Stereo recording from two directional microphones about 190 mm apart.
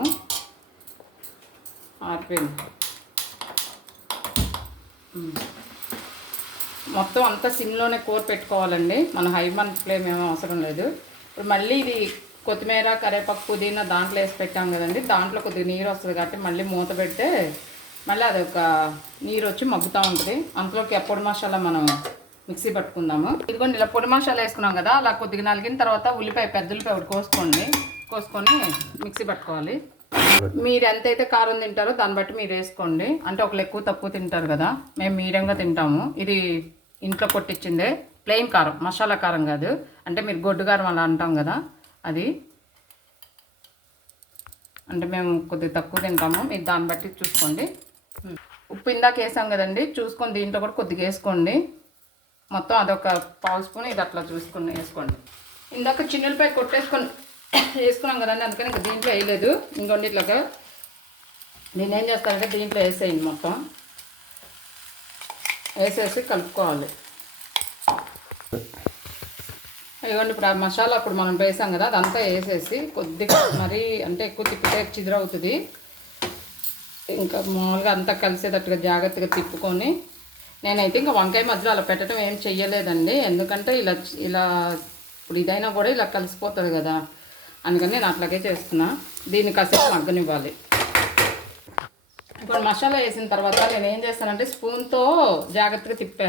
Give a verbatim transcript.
ఆరిపోయింది. మొత్తం అంతా సిమ్లోనే కూర పెట్టుకోవాలండి, మన హై మంట ఫ్లేమ్ ఏమీ అవసరం లేదు. ఇప్పుడు మళ్ళీ ఇది కొత్తిమీర, కరివేపాకు, పుదీనా దాంట్లో వేసి పెట్టాం కదండి, దాంట్లో కొద్దిగా నీరు వస్తుంది కాబట్టి మళ్ళీ మూత పెడితే మళ్ళీ అది ఒక నీరు వచ్చి మగ్గుతూ ఉంటుంది. అంతలోకి ఆ పొడి మసాలా మనం మిక్సీ పట్టుకుందాము. ఇదిగోండి ఇలా పొడి మసాలా వేసుకున్నాం కదా, అలా కొద్దిగా నలిగిన తర్వాత ఉల్లిపాయ, పెద్ద ఉల్లిపాయ ఒకటి కోసుకోండి, కోసుకొని మిక్సీ పట్టుకోవాలి. మీరు ఎంతైతే కారం తింటారో దాన్ని బట్టి మీరు వేసుకోండి. అంటే ఒకళ్ళు ఎక్కువ తక్కువ తింటారు కదా, మేము మీడియంగా తింటాము. ఇది ఇంట్లో కొట్టించిందే ప్లెయిన్ కారం, మసాలా కారం కాదు. అంటే మీరు గొడ్డు కారం అలా అంటాం కదా, అది అంటే మేము కొద్దిగా తక్కువ తింటాము, మీరు దాన్ని బట్టి చూసుకోండి. ఉప్పు ఇందాక వేసాం కదండి, చూసుకొని దీంట్లో కూడా కొద్దిగా వేసుకోండి. మొత్తం అదొక పావు స్పూన్ ఇది అట్లా చూసుకొని వేసుకోండి. ఇందాక చిన్నులపై కొట్టేసుకొని వేసుకున్నాం కదండి, అందుకని ఇంకా దీంట్లో వేయలేదు. ఇంకోండి ఇట్లాగా నేనేం చేస్తానంటే దీంట్లో వేసేయండి, మొత్తం వేసేసి కలుపుకోవాలి. ఇదిగోండి ఇప్పుడు ఆ మసాలా అప్పుడు మనం వేసాం కదా, అదంతా వేసేసి కొద్దిగా మరీ అంటే ఎక్కువ తిప్పితే చిదురవుతుంది. ఇంకా మామూలుగా అంతా కలిసేటట్టుగా జాగ్రత్తగా తిప్పుకొని, నేనైతే ఇంకా వంకాయ మధ్యలో అలా పెట్టడం ఏం చెయ్యలేదండి, ఎందుకంటే ఇలా ఇలా ఇప్పుడు ఇదైనా కూడా ఇలా కలిసిపోతుంది కదా, అందుకని నేను అట్లాగే చేస్తున్నా. దీన్ని కాసేపు మగ్గనివ్వాలి. ఇప్పుడు మసాలా వేసిన తర్వాత నేను ఏం చేస్తానంటే స్పూన్తో జాగ్రత్తగా తిప్పాను.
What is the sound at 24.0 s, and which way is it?
Speech, 10° left (ahead or behind).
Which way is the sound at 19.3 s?
30° left (ahead or behind).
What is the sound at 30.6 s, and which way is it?
Speech, 15° left (ahead or behind).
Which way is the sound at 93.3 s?
30° left (ahead or behind).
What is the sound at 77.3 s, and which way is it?
Speech, 30° left (ahead or behind).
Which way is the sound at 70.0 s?
30° left (ahead or behind).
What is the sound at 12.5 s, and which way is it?
Speech, 35° left (ahead or behind).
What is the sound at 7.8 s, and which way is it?
Speech, 30° left (ahead or behind).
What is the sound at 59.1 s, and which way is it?
Speech, 35° left (ahead or behind).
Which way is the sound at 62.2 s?
30° left (ahead or behind).